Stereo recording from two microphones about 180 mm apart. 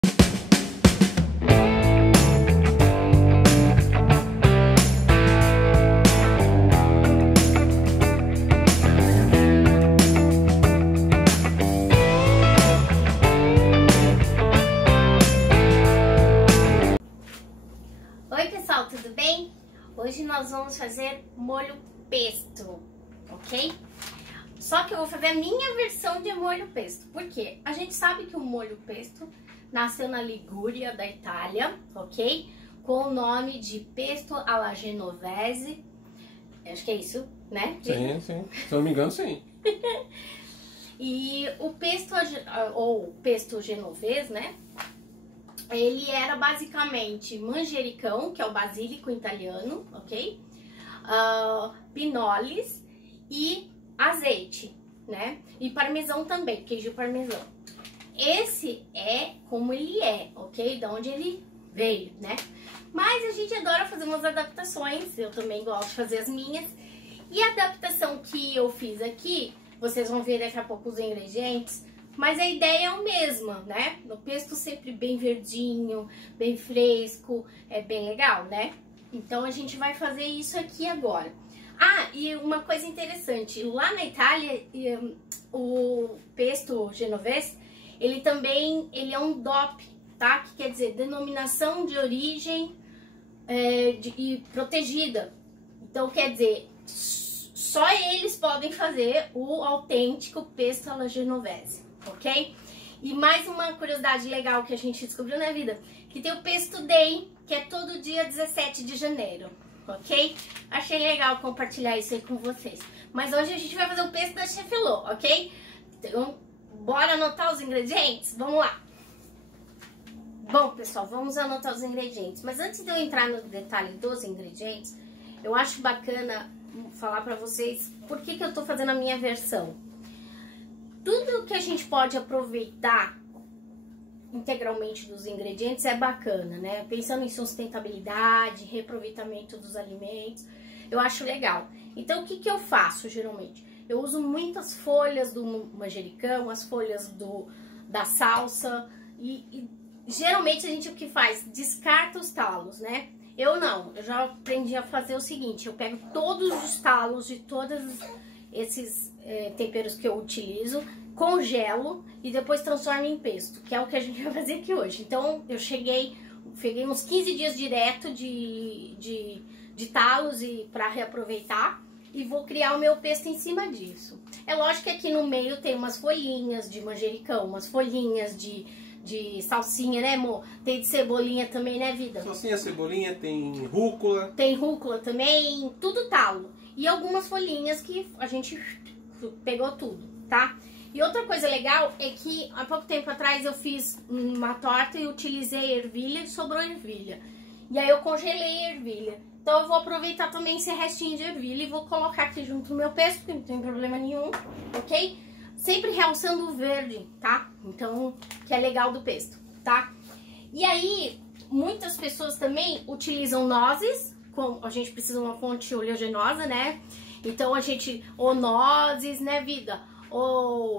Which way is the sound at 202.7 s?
15° left (ahead or behind).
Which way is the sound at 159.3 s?
10° left (ahead or behind).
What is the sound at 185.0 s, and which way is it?
A woman's voice, 10° left (ahead or behind).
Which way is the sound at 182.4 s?
60° right (ahead or behind).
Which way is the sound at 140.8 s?
15° left (ahead or behind).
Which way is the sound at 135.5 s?
15° left (ahead or behind).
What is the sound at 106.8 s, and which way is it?
A woman's voice, 10° right (ahead or behind).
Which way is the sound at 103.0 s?
10° right (ahead or behind).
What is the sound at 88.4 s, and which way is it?
A woman's voice, 10° right (ahead or behind).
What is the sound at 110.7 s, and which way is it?
A woman's voice, 10° right (ahead or behind).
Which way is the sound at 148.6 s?
10° left (ahead or behind).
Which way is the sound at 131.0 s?
10° left (ahead or behind).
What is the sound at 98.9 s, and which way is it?
A woman's voice, 10° right (ahead or behind).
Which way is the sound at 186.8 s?
15° left (ahead or behind).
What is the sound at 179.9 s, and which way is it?
A woman's voice, 10° left (ahead or behind).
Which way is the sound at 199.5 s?
15° left (ahead or behind).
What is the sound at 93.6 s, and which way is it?
A woman's voice, 10° right (ahead or behind).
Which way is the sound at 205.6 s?
15° left (ahead or behind).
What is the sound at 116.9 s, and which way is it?
A woman's voice, 10° right (ahead or behind).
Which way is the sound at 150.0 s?
10° left (ahead or behind).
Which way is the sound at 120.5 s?
15° left (ahead or behind).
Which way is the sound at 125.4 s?
10° left (ahead or behind).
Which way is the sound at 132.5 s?
10° left (ahead or behind).